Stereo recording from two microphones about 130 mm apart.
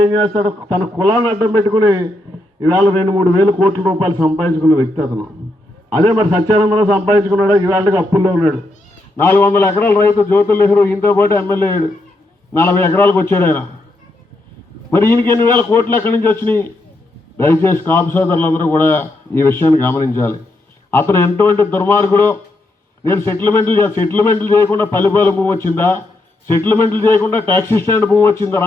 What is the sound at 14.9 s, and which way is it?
A man's voice, 20° left (ahead or behind).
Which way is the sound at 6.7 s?
35° right (ahead or behind).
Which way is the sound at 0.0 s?
35° right (ahead or behind).